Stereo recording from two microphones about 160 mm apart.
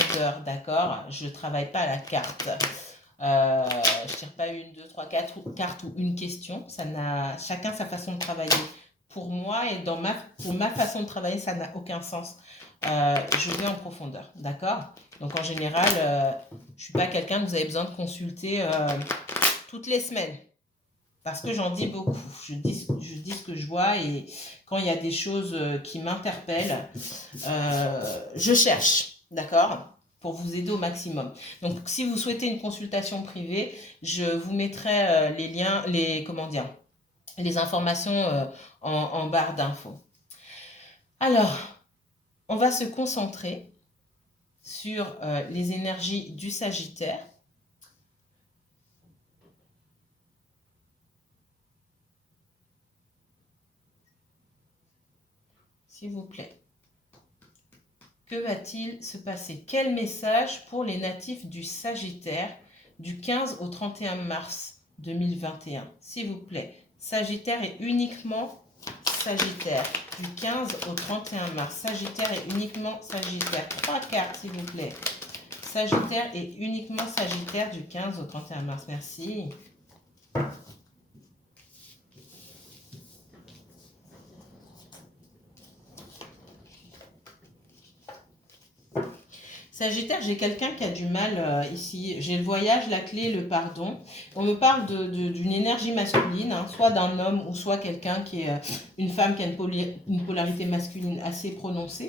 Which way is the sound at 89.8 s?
50° left (ahead or behind).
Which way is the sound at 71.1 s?
45° left (ahead or behind).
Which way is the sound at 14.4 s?
40° left (ahead or behind).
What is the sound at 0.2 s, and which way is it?
Speech, 45° left (ahead or behind).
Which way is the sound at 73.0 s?
15° left (ahead or behind).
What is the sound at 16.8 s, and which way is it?
Speech, 45° left (ahead or behind).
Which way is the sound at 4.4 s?
45° left (ahead or behind).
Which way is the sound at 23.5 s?
40° left (ahead or behind).